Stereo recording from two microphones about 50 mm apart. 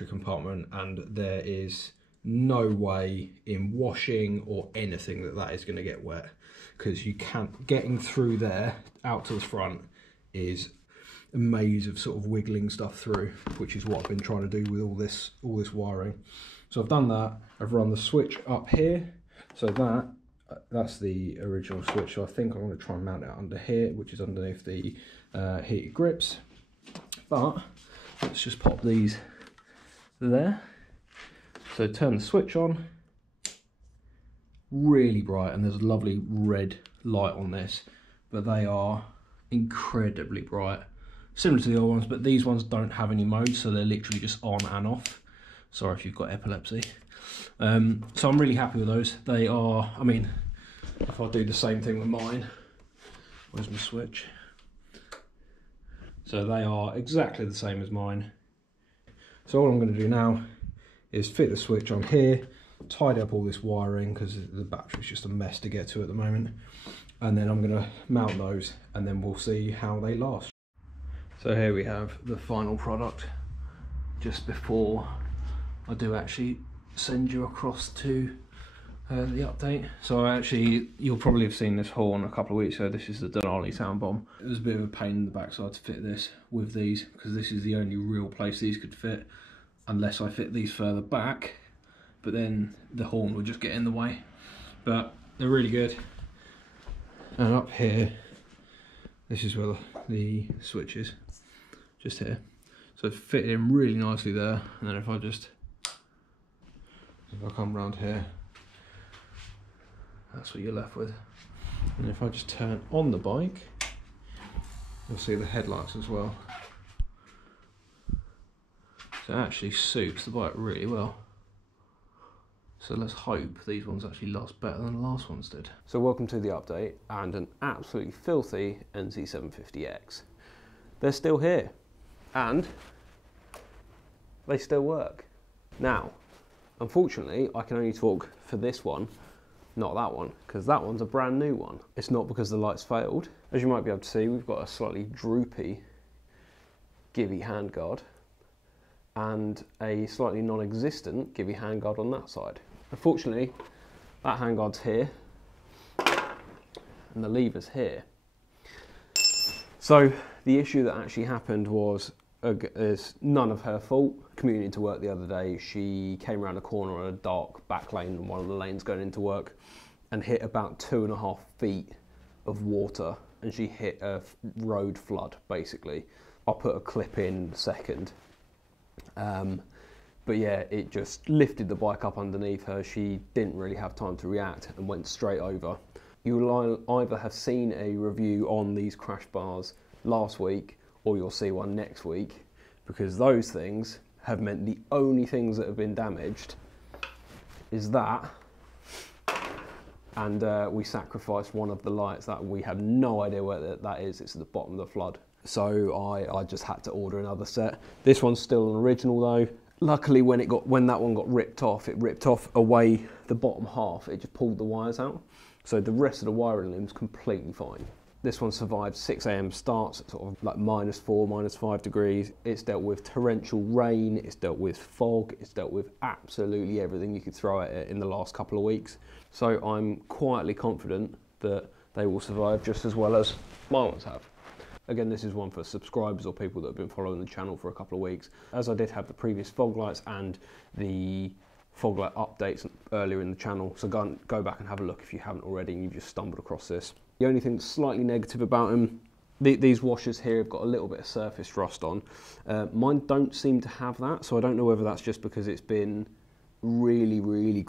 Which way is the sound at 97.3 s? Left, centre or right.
Left.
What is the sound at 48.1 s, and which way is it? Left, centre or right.
Speech, left.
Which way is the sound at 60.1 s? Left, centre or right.
Left.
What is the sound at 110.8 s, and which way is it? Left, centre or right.
Speech, right.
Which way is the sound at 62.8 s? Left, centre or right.
Centre.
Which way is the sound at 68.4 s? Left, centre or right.
Left.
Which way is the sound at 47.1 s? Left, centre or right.
Left.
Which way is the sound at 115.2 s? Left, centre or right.
Left.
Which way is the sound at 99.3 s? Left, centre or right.
Left.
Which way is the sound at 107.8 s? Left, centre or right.
Right.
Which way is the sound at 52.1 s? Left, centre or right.
Centre.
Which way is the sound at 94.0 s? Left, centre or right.
Left.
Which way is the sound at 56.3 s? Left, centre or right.
Centre.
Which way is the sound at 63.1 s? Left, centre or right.
Left.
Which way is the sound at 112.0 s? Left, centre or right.
Left.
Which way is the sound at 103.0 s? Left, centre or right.
Left.